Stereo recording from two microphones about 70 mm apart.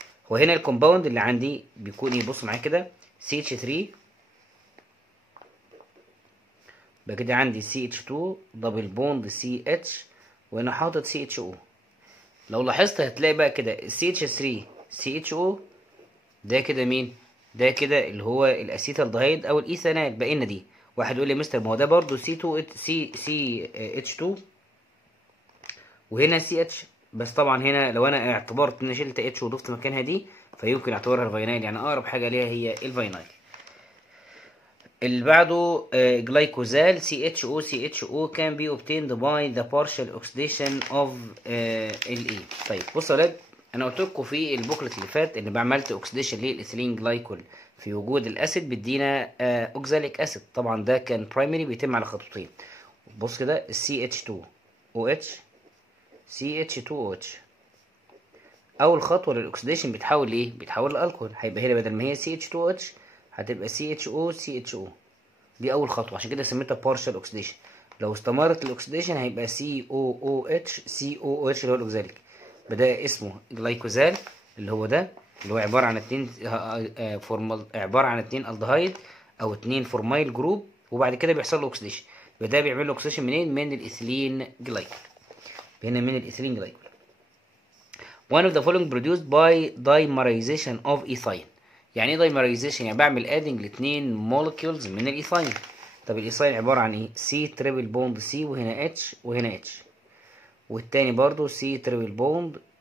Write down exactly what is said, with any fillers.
وهنا الكومباوند اللي عندي بيكون ايه، بصوا معايا كده سي اتش ثري، يبقى كده عندي سي اتش تو دبل بوند سي اتش، وهنا حاطط سي اتش او. لو لاحظت هتلاقي بقى كده سي اتش ثري سي اتش او ده كده مين؟ ده كده اللي هو الاسيتالدهيد او الايثانال. بقينا دي واحد يقول لي مستر ما هو ده برضه سي تو سي سي اتش تو وهنا سي اتش، بس طبعا هنا لو انا اعتبرت ان انا شلت اتش وضفت مكانها دي فيمكن اعتبرها الفينايل، يعني اقرب حاجه ليها هي الفينايل. اللي بعده جلايكوزال سي اتش او سي اتش او can be obtained by the partial oxidation of ال اي. طيب بصوا يا ولاد، انا قلت لكم في البوكلت اللي فات ان بعملت اوكسيديشن للايثيلين جلايكول في وجود الاسيد بيدينا اوكزاليك اسيد. طبعا ده كان برايمري بيتم على خطوتين. بص كده السي اتش تو او اتش سي اتش تو او اتش، اول خطوه للاكسيديشن بيتحول لايه؟ بيتحول لالكول. هيبقى هنا بدل ما هي سي اتش تو او اتش هتبقى سي اتش او سي اتش او، دي اول خطوه، عشان كده سميتها بارشال اوكسيديشن. لو استمرت الاكسيديشن هيبقى سي او او اتش سي او او اتش اللي هو الاوكزاليك. بدا اسمه جلايكوزال اللي هو ده اللي هو عباره عن اتنين فورمال عباره عن اتنين الدهايد او اتنين فورمايل جروب، وبعد كده بيحصل له اوكسيديشن. يبقى ده بيعمل له اوكسيديشن منين؟ من الايثيلين جلايكول. هنا من الايثيلين جلايكول. one of the following produced by dimerization of ethine. يعني ايه دايمرايزيشن؟ يعني بعمل ادنج لاتنين مولكيولز من الايثاين. طب الايثاين عباره عن ايه؟ سي تريبل بوند سي وهنا اتش وهنا اتش، والتاني برضو سي تريبل بوند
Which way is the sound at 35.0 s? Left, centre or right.
Centre.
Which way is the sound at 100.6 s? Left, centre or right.
Right.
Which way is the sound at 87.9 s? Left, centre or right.
Centre.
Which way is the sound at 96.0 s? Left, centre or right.
Right.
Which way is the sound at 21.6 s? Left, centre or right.
Left.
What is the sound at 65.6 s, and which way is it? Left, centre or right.
Speech, right.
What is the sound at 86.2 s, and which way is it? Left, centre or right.
Speech, right.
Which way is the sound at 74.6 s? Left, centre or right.
Centre.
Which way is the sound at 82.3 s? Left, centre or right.
Right.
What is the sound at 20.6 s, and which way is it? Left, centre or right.
A man's voice, centre.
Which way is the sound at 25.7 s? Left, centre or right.
Left.